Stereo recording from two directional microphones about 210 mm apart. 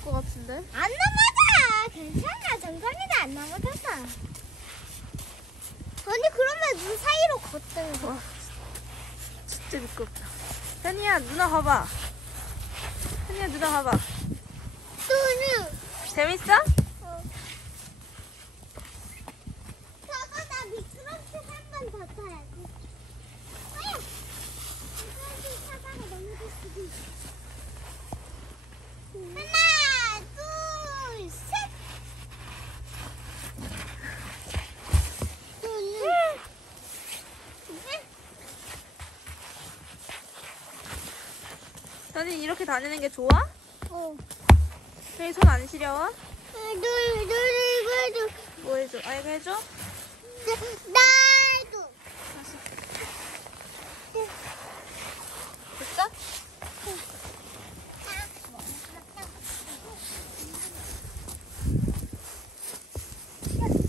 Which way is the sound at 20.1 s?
Centre (ahead or behind).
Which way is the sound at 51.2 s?
35° right (ahead or behind).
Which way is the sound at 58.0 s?
Centre (ahead or behind).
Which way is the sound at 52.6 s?
50° right (ahead or behind).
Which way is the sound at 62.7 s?
Centre (ahead or behind).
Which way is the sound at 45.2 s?
Centre (ahead or behind).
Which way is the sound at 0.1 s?
15° right (ahead or behind).